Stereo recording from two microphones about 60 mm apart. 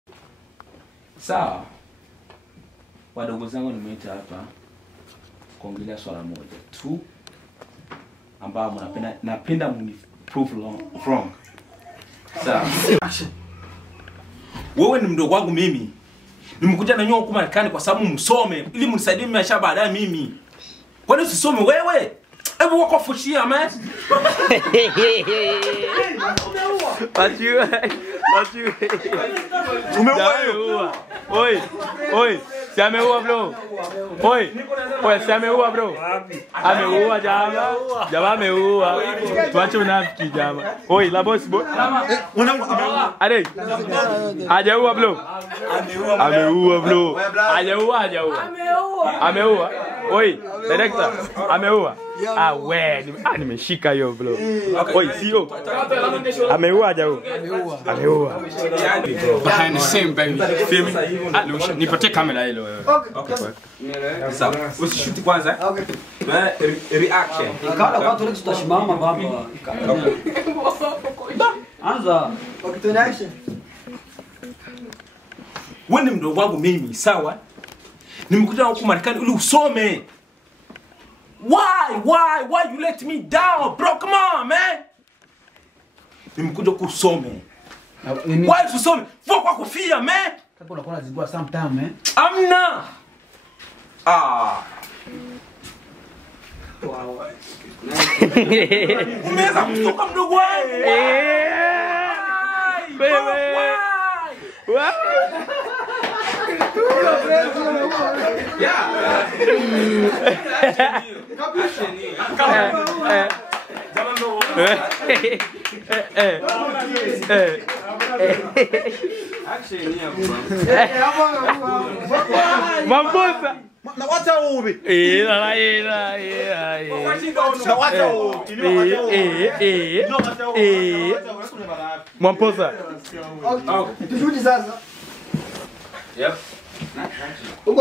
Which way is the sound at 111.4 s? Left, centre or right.
Left.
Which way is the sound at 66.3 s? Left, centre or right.
Right.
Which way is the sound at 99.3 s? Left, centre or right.
Centre.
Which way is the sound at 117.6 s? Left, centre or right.
Left.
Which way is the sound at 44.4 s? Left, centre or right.
Centre.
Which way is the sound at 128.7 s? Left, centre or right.
Right.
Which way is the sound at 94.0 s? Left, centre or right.
Centre.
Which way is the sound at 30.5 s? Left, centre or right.
Centre.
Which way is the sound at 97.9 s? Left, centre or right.
Right.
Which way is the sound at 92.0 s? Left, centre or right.
Centre.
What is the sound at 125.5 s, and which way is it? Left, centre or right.
A man's voice, centre.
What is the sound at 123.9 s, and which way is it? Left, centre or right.
Speech, left.